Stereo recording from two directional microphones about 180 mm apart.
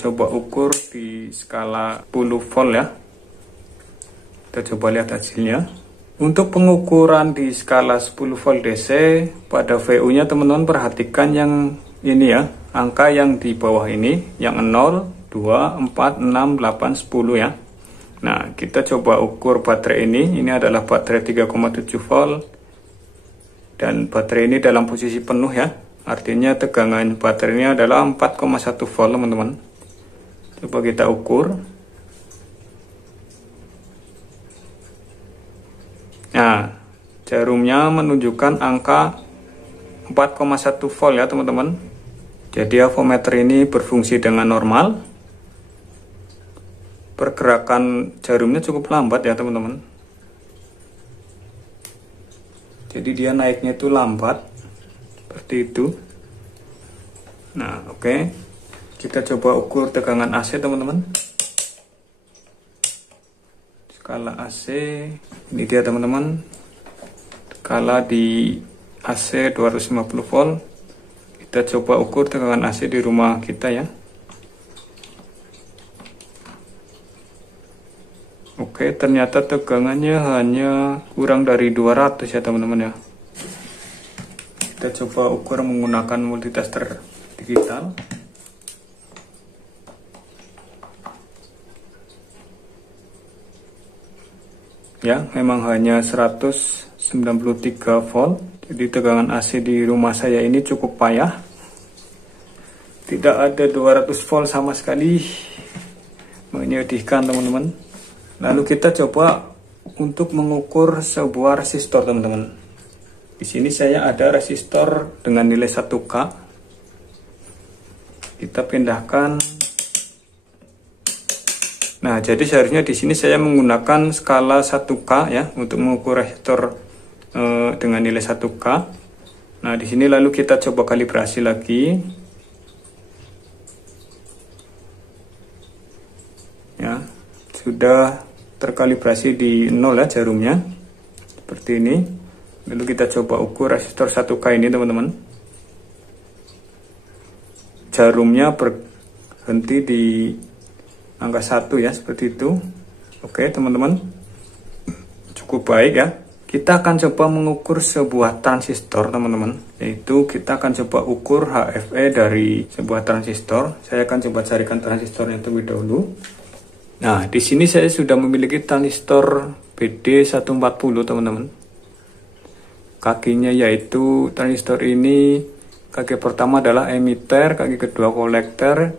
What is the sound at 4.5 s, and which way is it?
Speech, 10° right (ahead or behind).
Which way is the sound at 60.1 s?
Centre (ahead or behind).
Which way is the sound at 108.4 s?
20° right (ahead or behind).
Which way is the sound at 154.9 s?
Centre (ahead or behind).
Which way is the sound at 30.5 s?
10° right (ahead or behind).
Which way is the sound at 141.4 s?
15° right (ahead or behind).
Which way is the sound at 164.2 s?
20° left (ahead or behind).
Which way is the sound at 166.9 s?
Centre (ahead or behind).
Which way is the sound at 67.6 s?
5° right (ahead or behind).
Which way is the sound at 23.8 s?
10° right (ahead or behind).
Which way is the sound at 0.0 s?
10° right (ahead or behind).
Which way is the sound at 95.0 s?
10° right (ahead or behind).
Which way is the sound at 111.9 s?
35° right (ahead or behind).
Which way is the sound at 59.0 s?
15° left (ahead or behind).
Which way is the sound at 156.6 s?
10° right (ahead or behind).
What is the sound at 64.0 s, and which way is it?
Speech, 10° right (ahead or behind).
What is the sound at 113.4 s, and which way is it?
Speech, 40° right (ahead or behind).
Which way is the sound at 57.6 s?
Centre (ahead or behind).